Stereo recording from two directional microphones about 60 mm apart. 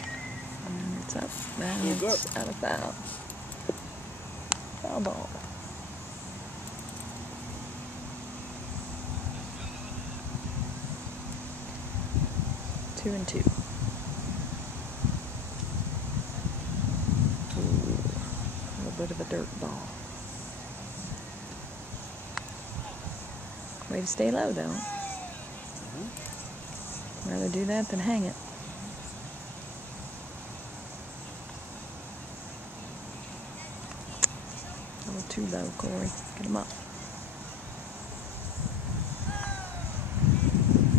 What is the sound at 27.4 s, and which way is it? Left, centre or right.
Speech, right.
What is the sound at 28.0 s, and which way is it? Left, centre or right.
Speech, centre.